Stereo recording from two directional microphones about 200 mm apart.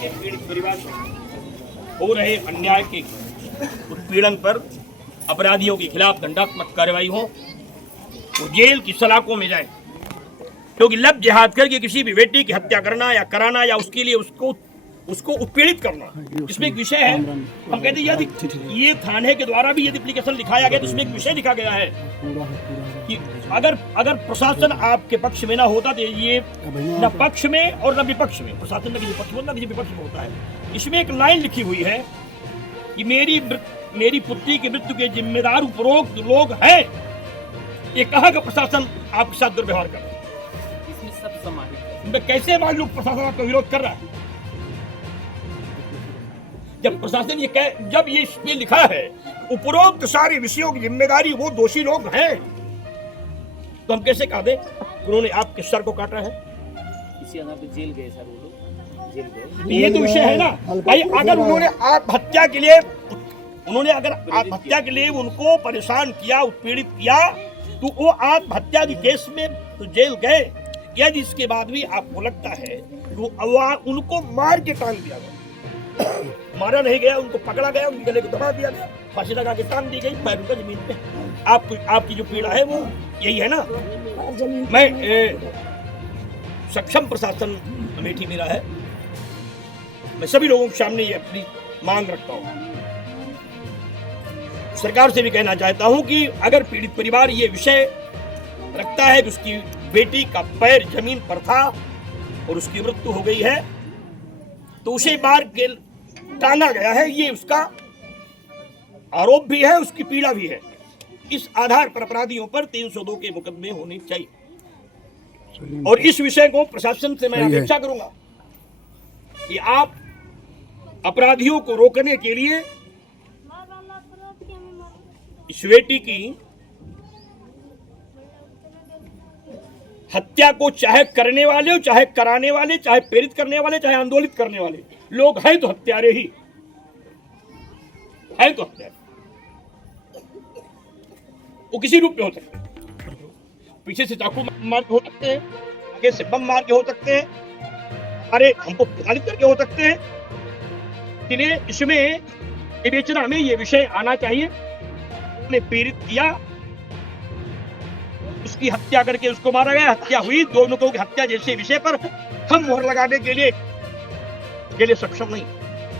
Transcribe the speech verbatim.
पीड़ित परिवार से हो रहे अन्याय के उत्पीड़न पर अपराधियों के खिलाफ दंडात्मक कार्रवाई हो, वो जेल की सलाखों में जाए, क्योंकि लब जिहाद करके किसी भी बेटी की हत्या करना या कराना या उसके लिए उसको उसको उत्पीड़ित करना, इसमें एक विषय है। हम कहते हैं यदि ये थाने के द्वारा भी यदि एप्लीकेशन लिखाया गया तो इसमें एक विषय लिखा गया है कि अगर अगर प्रशासन आपके पक्ष में ना होता तो ये न पक्ष में और न विपक्ष में, प्रशासन न किसी पक्ष में न किसी विपक्ष में होता है। इसमें एक लाइन लिखी हुई है कि मेरी मेरी पुत्री की मृत्यु के जिम्मेदार उपरोक्त लोग हैं, ये कहा कि प्रशासन आपके साथ दुर्व्यवहार कर रहा है। इसमें सब समाहित है। कैसे मालूम प्रशासन आपका विरोध कर रहा है? जब प्रशासन ये कह, जब ये इसमें लिखा है उपरोक्त सारे विषयों की जिम्मेदारी वो दोषी लोग हैं, तो हम कैसे कह दें उन्होंने आपके सर को काटा है? इसी आधार पर जेल गए सर वो लोग, जेल गए। ये तो विषय है ना भाई। अगर उन्होंने आत्महत्या के लिए उन्होंने अगर आत्महत्या के लिए उनको परेशान किया, उत्पीड़ित किया, तो वो आत्महत्या के केस में तो जेल गए। यदि इसके बाद भी आपको लगता है वो उनको मार के टांग दिया गया, मारा नहीं गया, उनको पकड़ा गया, उनके गले को दबा दिया गया, फांसी लगा के टांग दी गई, पैरों का जमीन पे, आपकी आपकी जो पीड़ा है वो यही है ना। मैं ए, सक्षम प्रशासन अमेठी मेरा है, मैं सभी लोगों के सामने ये अपनी मांग रखता हूँ। सरकार से भी कहना चाहता हूँ कि अगर पीड़ित परिवार ये विषय रखता है कि उसकी बेटी का पैर जमीन पर था और उसकी मृत्यु हो गई है, तो उसे मार के टांगा गया है, ये उसका आरोप भी है, उसकी पीड़ा भी है। इस आधार पर अपराधियों पर तीन सौ दो के मुकदमे होने चाहिए। और इस विषय को प्रशासन से मैं अपेक्षा करूंगा कि आप अपराधियों को रोकने के लिए इस बेटी की हत्या को चाहे करने वाले, चाहे कराने वाले, चाहे प्रेरित करने वाले, चाहे आंदोलित करने वाले लोग हैं तो हत्यारे ही हैं, तो हत्यारे वो किसी रूप में हो सकते हैं। पीछे से चाकू मार के हो सकते हैं, आगे से बम मार के हो सकते हैं, अरे हमको प्रताड़ित करके हो सकते हैं। इसलिए इसमें विवेचना में ये विषय आना चाहिए। उसने पीड़ित किया, उसकी हत्या करके उसको मारा गया, हत्या हुई, दोनों की हत्या जैसे विषय पर हम मोहर लगाने के लिए के लिए सक्षम नहीं।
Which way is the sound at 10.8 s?
5° right (ahead or behind).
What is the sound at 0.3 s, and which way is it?
Speech, 50° left (ahead or behind).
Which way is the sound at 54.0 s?
25° left (ahead or behind).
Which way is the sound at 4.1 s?
20° left (ahead or behind).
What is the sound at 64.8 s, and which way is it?
A man's voice, 5° left (ahead or behind).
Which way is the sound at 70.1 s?
20° left (ahead or behind).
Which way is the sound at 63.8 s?
20° left (ahead or behind).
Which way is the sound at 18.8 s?
25° left (ahead or behind).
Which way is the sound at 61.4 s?
5° left (ahead or behind).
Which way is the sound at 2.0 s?
30° left (ahead or behind).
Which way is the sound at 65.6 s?
20° left (ahead or behind).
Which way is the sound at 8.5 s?
30° left (ahead or behind).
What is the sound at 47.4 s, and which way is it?
A man's voice, 30° left (ahead or behind).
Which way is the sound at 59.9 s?
25° left (ahead or behind).